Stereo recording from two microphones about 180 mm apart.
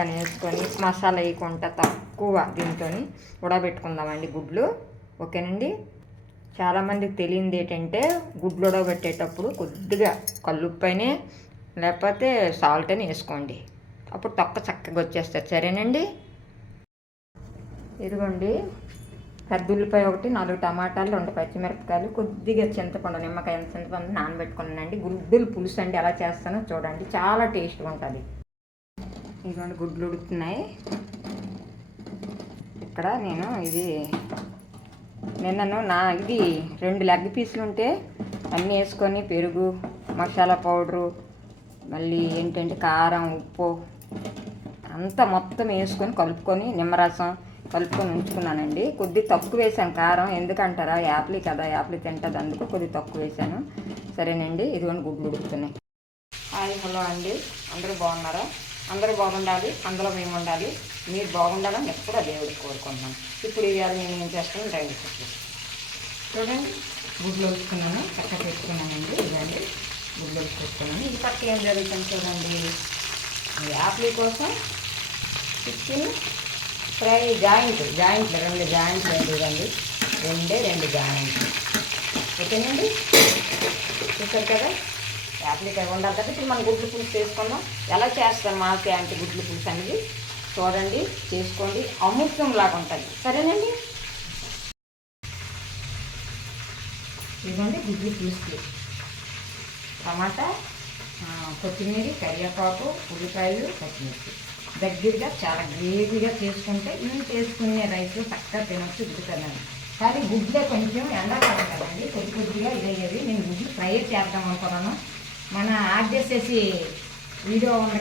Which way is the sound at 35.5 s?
10° left (ahead or behind).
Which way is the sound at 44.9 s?
15° left (ahead or behind).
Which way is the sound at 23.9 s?
10° left (ahead or behind).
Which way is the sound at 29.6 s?
5° left (ahead or behind).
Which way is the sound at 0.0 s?
5° left (ahead or behind).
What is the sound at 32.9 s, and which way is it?
Speech, centre (ahead or behind).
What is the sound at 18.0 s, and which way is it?
A woman's voice, 10° left (ahead or behind).